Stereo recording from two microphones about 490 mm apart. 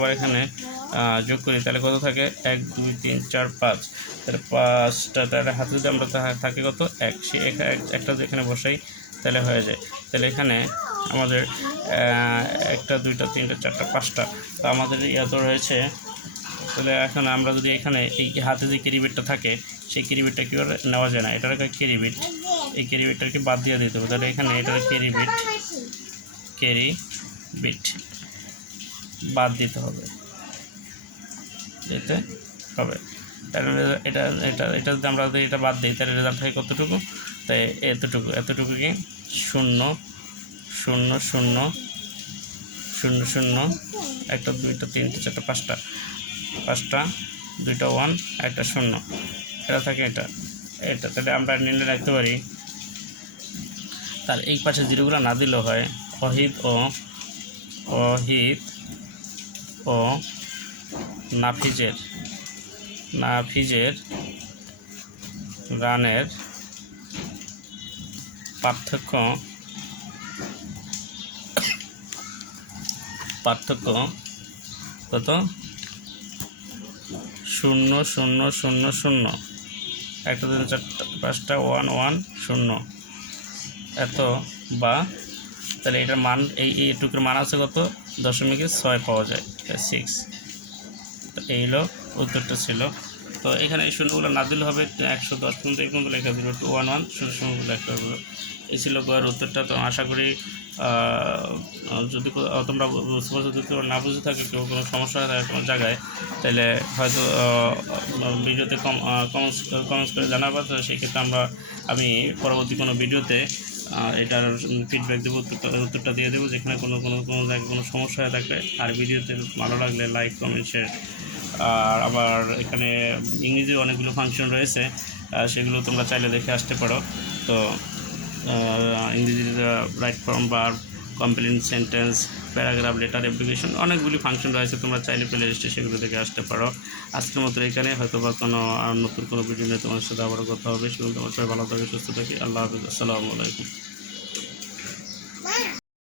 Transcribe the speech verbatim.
এখানে যোগ করি তাহলে কত থাকে এক দুই তিন চার পাঁচ, তাহলে পাঁচটা তাহলে হাতে যদি আমরা থাকে কত এক, সে একটা যদি এখানে বসাই তাহলে হয়ে যায়। তাহলে এখানে আমাদের একটা দুইটা তিনটা চারটা পাঁচটা, তো আমাদের এত রয়েছে। তাহলে এখন আমরা যদি এখানে এই হাতে যে ক্যারিবিটটা থাকে সেই ক্যারিবিটটা কী করে নেওয়া যায় না, এটার ক্যারিবিট, এই ক্যারিবিটটাকে বাদ দিয়ে দিতে হবে। তাহলে এখানে এটার ক্যারিবিট ক্যারিবিট বাদ দিতে হবে, দিতে হবে। তাহলে এটা এটা এটা যদি আমরা যদি এটা বাদ দিই তাহলে রেজাল্ট থাকে কতটুকু, তাই এতটুকু, এতটুকু কি শূন্য শূন্য শূন্য শূন্য শূন্য একটা দুইটা তিনটা চারটা পাঁচটা, পাঁচটা দুইটা ওয়ান একটা শূন্য, এটা থাকে এটা এটা। তাহলে আমরা নির্ণয় রাখতে পারি তার এই পাশে জিরোগুলো না দিলেও হয়। অহিত ও অহিত ও নাফিজের নাফিজের রানের পার্থক্য পার্থক্য কত শূন্য শূন্য শূন্য শূন্য একটা দিন চারটা পাঁচটা ওয়ান ওয়ান শূন্য এত, বা তাহলে এটার মান এই এইটুকুর মান আছে কত দশমিক ছয় পাওয়া যায় সিক্স। তো এই হলো উত্তরটা ছিল। তো এখানে এই শূন্যগুলো না দিলে হবে একশো দশ পর্যন্ত এই পর্যন্ত লেখা দিল টু ওয়ান ওয়ান শূন্য শূন্য লেখা দিল। এই ছিল গয়ের উত্তরটা। তো আশা করি যদি তোমরা বুঝতে পারছো, যদি তোমরা না বুঝে থাকে কেউ কোনো সমস্যা হয় থাকে কোনো জায়গায়, তাহলে হয়তো ভিডিওতে কম কমেন্টস কমেন্টস করে জানাবা। তো সেই ক্ষেত্রে আমরা আমি পরবর্তী কোনো ভিডিওতে এটার ফিডব্যাক দেবো, উত্তরটা দিয়ে দেবো। যেখানে কোনো কোনো কোনো জায়গায় কোনো সমস্যা হয়ে থাকে, আর ভিডিওতে ভালো লাগলে লাইক কমেন্ট শেয়ার। আর আবার এখানে ইংরেজি অনেকগুলো ফাংশন রয়েছে, সেগুলো তোমরা চাইলে দেখে আসতে পারো। তো ইংরেজি right form, verb, complaint sentence, paragraph, letter, application অনেকগুলি ফাংশন রয়েছে, তোমরা চাইলে প্লে লিস্টে সেগুলো দেখে আসতে পারো। আজকের মতো এখানে হয়তো বা কোনো নতুন কোনো ভিডিও নিয়ে তোমার সাথে আবারও কথা হবে। সেগুলো তোমার সবাই ভালো থাকে, সুস্থ থাকি। আল্লাহ হাফিজ, আসসালামু আলাইকুম।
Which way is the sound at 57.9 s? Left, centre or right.
Right.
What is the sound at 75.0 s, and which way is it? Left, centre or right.
Speech, right.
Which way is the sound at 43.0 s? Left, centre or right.
Right.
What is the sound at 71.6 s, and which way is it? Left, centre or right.
Cough, right.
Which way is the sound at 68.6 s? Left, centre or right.
Right.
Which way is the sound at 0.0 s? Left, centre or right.
Right.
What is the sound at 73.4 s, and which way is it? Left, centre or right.
Speech, right.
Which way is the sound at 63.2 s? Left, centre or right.
Right.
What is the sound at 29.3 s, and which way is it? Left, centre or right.
Speech, right.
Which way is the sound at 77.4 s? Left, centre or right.
Right.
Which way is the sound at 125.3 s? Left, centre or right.
Right.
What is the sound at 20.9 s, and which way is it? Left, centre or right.
Speech, right.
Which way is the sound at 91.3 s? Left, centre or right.
Right.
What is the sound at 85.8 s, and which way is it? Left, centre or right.
Speech, right.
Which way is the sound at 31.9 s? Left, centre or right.
Right.